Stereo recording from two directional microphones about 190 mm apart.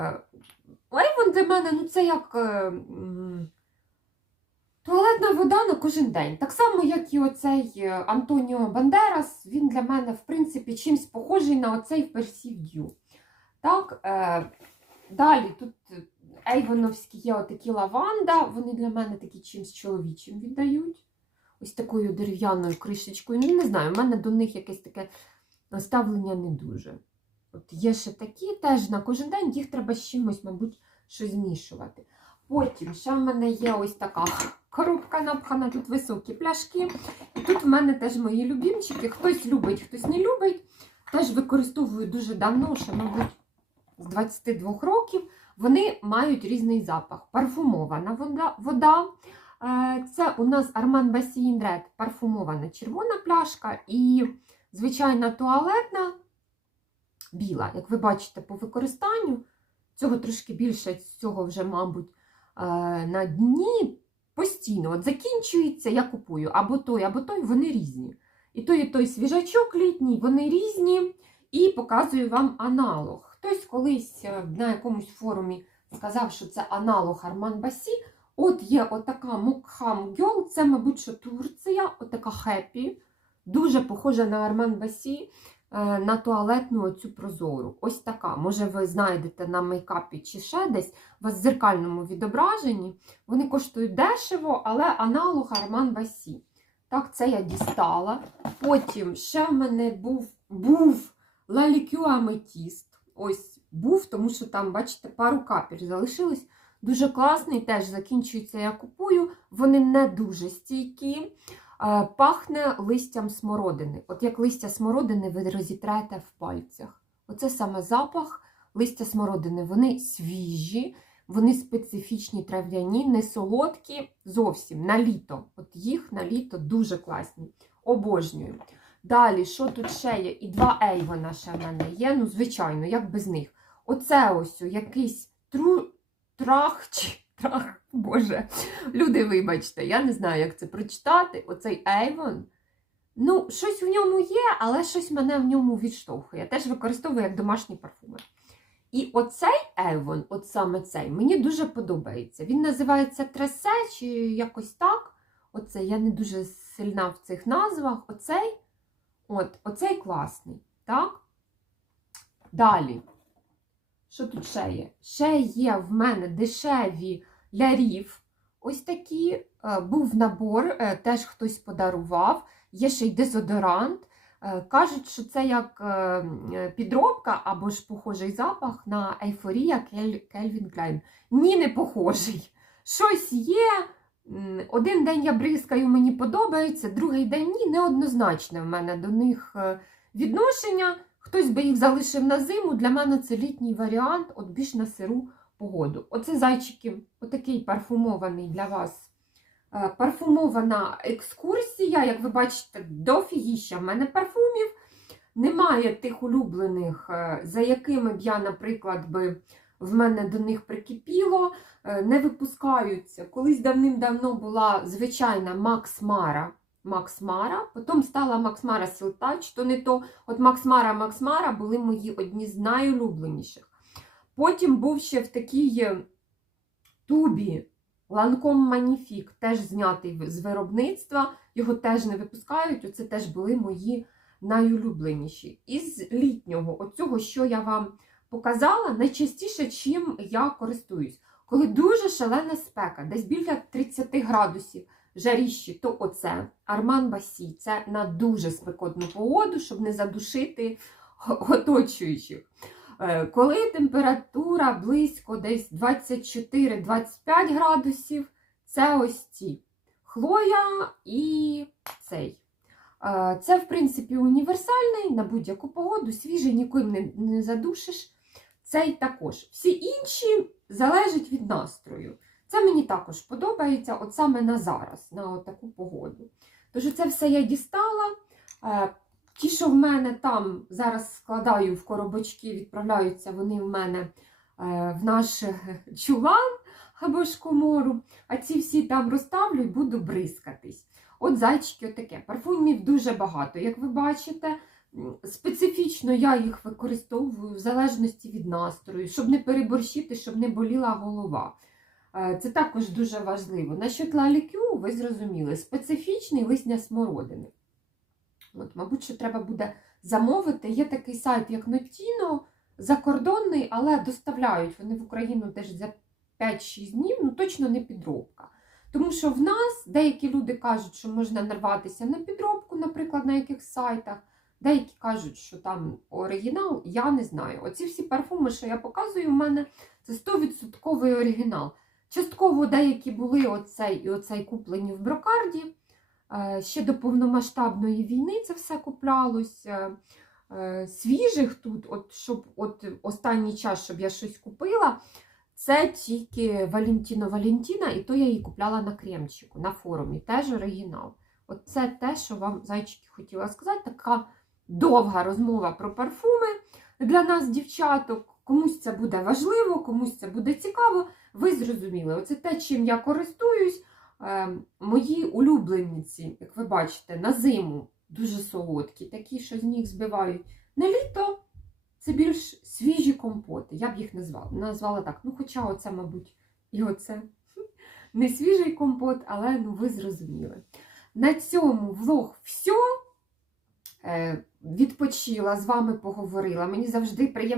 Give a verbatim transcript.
Avon для мене, ну, це як м, туалетна вода на кожен день. Так само, як і оцей Антоніо Бандерас, він для мене, в принципі, чимось похожий на оцей Perceive Dew. Так, е, далі тут ейвоновські є отакі лаванда, вони для мене такі чимось чоловічим віддають. Ось такою дерев'яною кришечкою. Ну, не знаю, в мене до них якесь таке ставлення не дуже. От є ще такі, теж на кожен день, їх треба з чимось, мабуть, щось змішувати. Потім ще в мене є ось така коробка напхана, тут високі пляшки. І тут в мене теж мої любімчики. Хтось любить, хтось не любить. Теж використовую дуже давно, ще, мабуть, з двадцяти двох років. Вони мають різний запах. Парфумована вода. вода. Це у нас Armand Bassine Red, парфумована червона пляшка і звичайна туалетна біла. Як ви бачите, по використанню, цього трошки більше, цього вже, мабуть, на дні постійно. От закінчується, я купую або той, або той, вони різні. І той, і той свіжачок літній, вони різні. І показую вам аналог. Хтось колись на якомусь форумі сказав, що це аналог Armand Bassine. От є отака Mukam Girl, це, мабуть, що Турція, отака Happy, дуже похожа на Armand Bassine, на туалетну оцю прозору. Ось така. Може, ви знайдете на мейкапі чи ще десь, у вас в дзеркальному відображенні. Вони коштують дешево, але аналог Armand Bassine. Так, це я дістала. Потім ще в мене був, був Лалікю Аметіст. Ось, був, тому що там, бачите, пару капель залишилось. Дуже класний, теж закінчується, я купую. Вони не дуже стійкі. Пахне листям смородини. От як листя смородини ви розітрете в пальцях. Оце саме запах листя смородини. Вони свіжі, вони специфічні, трав'яні, не солодкі зовсім, на літо. От їх на літо дуже класні. Обожнюю. Далі, що тут ще є? І два Avon ще в мене є. Ну, звичайно, як без них. Оце ось якийсь тру... трах, чи... трах, боже, люди, вибачте, я не знаю, як це прочитати. Оцей Avon. Ну, щось в ньому є, але щось мене в ньому відштовхує. Я теж використовую як домашній парфумер. І оцей Avon, от саме цей, мені дуже подобається. Він називається Тресе, чи якось так. Оце, я не дуже сильна в цих назвах. Оцей, от, оцей класний, так? Далі. Що тут ще є? Ще є в мене дешеві лярів. Ось такі. Був набор, теж хтось подарував. Є ще й дезодорант. Кажуть, що це як підробка або ж похожий запах на Ейфорія Calvin Klein. Ні, не похожий. Щось є. Один день я бризкаю, мені подобається, другий день ні. Неоднозначне в мене до них відношення. Хтось би їх залишив на зиму, для мене це літній варіант, от більш на сиру погоду. Оце, зайчики, отакий парфумований для вас. Парфумована екскурсія, як ви бачите, дофігіща в мене парфумів. Немає тих улюблених, за якими б я, наприклад, би в мене до них прикипіло, не випускаються. Колись давним-давно була звичайна Макс Мара. Макс Мара, потім стала Макс Мара Silk Touch, то не то. От Макс Мара, Макс Мара були мої одні з найулюбленіших. Потім був ще в такій тубі Lancome Magnifique, теж знятий з виробництва, його теж не випускають, оце теж були мої найулюбленіші. Із літнього, оцього, що я вам показала, найчастіше, чим я користуюсь. Коли дуже шалена спека, десь біля тридцяти градусів жаріщі, то оце Armand Basi, це на дуже спекотну погоду, щоб не задушити оточуючих. Коли температура близько десь двадцять чотири - двадцять п'ять градусів, це ось ці Хлоя і цей. Це, в принципі, універсальний, на будь-яку погоду, свіжий, ніколи не, не задушиш. Цей також. Всі інші залежать від настрою. Це мені також подобається, от саме на зараз, на таку погоду. Тож це все я дістала. Ті, що в мене там зараз складаю в коробочки, відправляються вони в мене в наш чулан або ж комору, а ці всі там розставлю і буду бризкатись. От зайчики отаке. Парфумів дуже багато, як ви бачите. Специфічно я їх використовую в залежності від настрою, щоб не переборщити, щоб не боліла голова. Це також дуже важливо. Насчет Лалікю, ви зрозуміли, специфічний листя смородини. От, мабуть, що треба буде замовити. Є такий сайт, як Notino, закордонний, але доставляють вони в Україну теж за п'ять-шість днів, ну точно не підробка. Тому що в нас деякі люди кажуть, що можна нарватися на підробку, наприклад, на якихось сайтах. Деякі кажуть, що там оригінал, я не знаю. Оці всі парфуми, що я показую, в мене це сто відсотків оригінал. Частково деякі були оцей і оцей куплені в брокарді. Ще до повномасштабної війни це все куплялось. Свіжих тут, от, щоб от останній час, щоб я щось купила, це тільки Валентіно Валентіна, і то я її купляла на кремчику, на форумі, теж оригінал. От це те, що вам, зайчики, хотіла сказати, така довга розмова про парфуми для нас, дівчаток. Комусь це буде важливо, комусь це буде цікаво. Ви зрозуміли, оце те, чим я користуюсь. Мої улюблениці, як ви бачите, на зиму дуже солодкі, такі, що з них збивають. На літо це більш свіжі компоти, я б їх назвала, назвала так. Ну, хоча оце, мабуть, і оце не свіжий компот, але ну, ви зрозуміли. На цьому влог все. Відпочила, з вами поговорила. Мені завжди приємно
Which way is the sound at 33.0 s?
5° right (ahead or behind).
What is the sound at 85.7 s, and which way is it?
Speech, 5° right (ahead or behind).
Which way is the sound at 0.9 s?
5° right (ahead or behind).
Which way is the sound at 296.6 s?
5° right (ahead or behind).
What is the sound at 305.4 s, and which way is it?
Speech, centre (ahead or behind).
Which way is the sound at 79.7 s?
10° right (ahead or behind).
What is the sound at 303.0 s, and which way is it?
Speech, centre (ahead or behind).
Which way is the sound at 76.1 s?
Centre (ahead or behind).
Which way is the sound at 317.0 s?
5° right (ahead or behind).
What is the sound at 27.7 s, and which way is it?
Speech, centre (ahead or behind).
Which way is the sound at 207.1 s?
10° right (ahead or behind).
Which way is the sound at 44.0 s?
5° right (ahead or behind).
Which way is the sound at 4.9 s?
5° right (ahead or behind).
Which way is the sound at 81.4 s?
10° right (ahead or behind).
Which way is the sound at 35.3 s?
15° right (ahead or behind).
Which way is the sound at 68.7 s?
5° right (ahead or behind).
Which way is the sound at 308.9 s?
Centre (ahead or behind).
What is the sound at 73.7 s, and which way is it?
A woman's voice, 5° left (ahead or behind).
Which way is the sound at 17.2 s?
Centre (ahead or behind).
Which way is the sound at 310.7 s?
Centre (ahead or behind).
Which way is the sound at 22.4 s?
10° right (ahead or behind).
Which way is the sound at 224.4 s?
5° right (ahead or behind).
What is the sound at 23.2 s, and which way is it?
Speech, 5° right (ahead or behind).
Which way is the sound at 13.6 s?
Centre (ahead or behind).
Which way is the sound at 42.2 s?
10° right (ahead or behind).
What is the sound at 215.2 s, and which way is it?
A woman's voice, 5° right (ahead or behind).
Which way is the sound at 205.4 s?
10° right (ahead or behind).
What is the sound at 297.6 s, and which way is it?
Speech, 10° right (ahead or behind).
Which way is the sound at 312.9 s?
Centre (ahead or behind).